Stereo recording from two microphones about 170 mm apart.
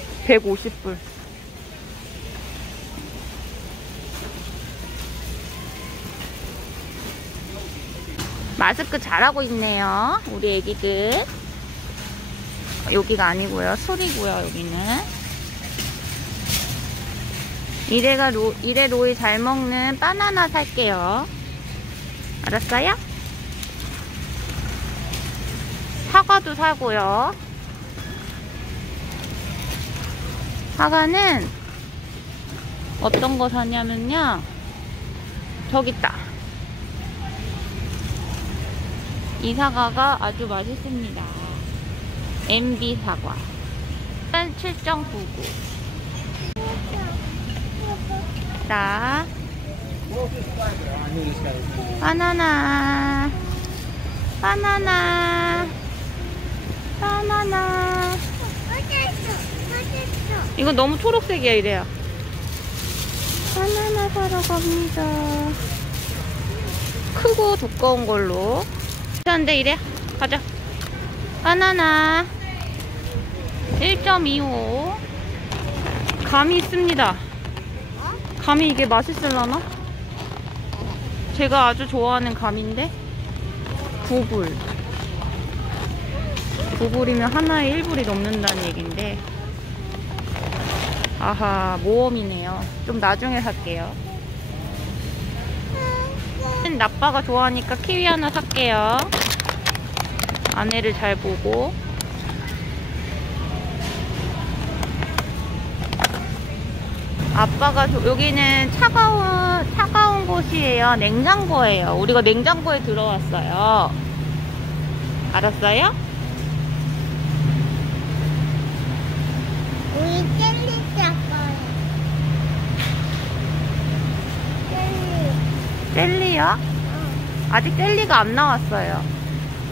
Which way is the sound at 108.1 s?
5° left (ahead or behind).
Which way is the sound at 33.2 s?
30° left (ahead or behind).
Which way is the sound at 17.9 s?
15° left (ahead or behind).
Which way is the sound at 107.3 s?
5° left (ahead or behind).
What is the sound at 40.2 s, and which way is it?
Speech, 30° right (ahead or behind).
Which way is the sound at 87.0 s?
15° left (ahead or behind).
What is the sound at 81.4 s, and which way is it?
Speech, centre (ahead or behind).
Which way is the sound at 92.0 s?
25° left (ahead or behind).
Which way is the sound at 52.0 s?
5° left (ahead or behind).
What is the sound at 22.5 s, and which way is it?
Speech, 10° left (ahead or behind).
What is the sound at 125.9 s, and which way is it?
Speech, 15° left (ahead or behind).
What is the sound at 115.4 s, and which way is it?
Speech, 35° left (ahead or behind).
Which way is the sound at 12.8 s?
20° left (ahead or behind).